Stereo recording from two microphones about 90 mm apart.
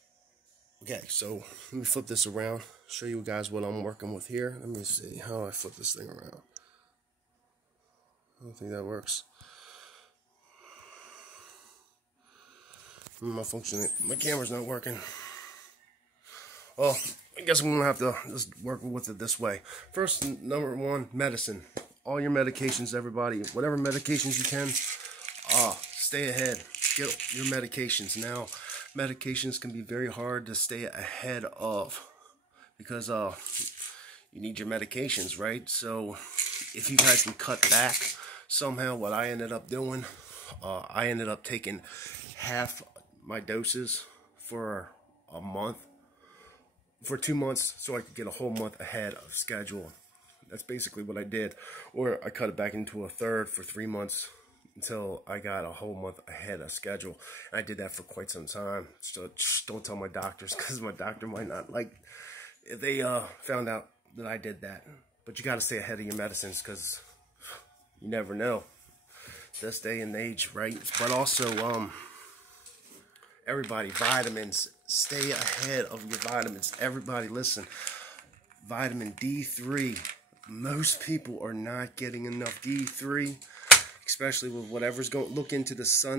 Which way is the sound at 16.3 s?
30° left (ahead or behind).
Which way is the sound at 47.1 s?
30° left (ahead or behind).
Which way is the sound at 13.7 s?
20° left (ahead or behind).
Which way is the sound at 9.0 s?
Centre (ahead or behind).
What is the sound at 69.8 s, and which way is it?
Speech, 25° left (ahead or behind).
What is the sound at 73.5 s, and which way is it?
Speech, 15° left (ahead or behind).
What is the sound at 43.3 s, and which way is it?
Speech, 20° left (ahead or behind).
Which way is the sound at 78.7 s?
20° left (ahead or behind).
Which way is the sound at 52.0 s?
5° left (ahead or behind).